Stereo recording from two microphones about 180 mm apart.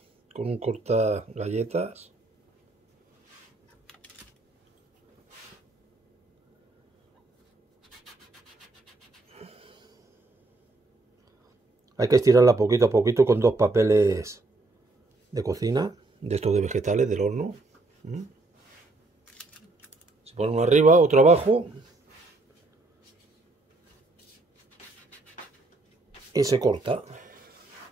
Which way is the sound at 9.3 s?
35° right (ahead or behind).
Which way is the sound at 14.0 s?
15° right (ahead or behind).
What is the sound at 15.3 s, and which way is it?
Speech, 20° right (ahead or behind).